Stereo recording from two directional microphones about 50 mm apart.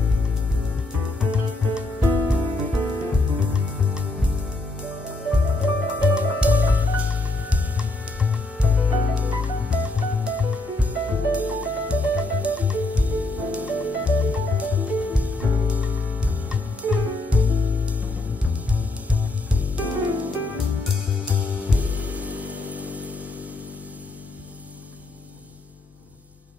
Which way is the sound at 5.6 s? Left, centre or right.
Right.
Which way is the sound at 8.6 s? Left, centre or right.
Right.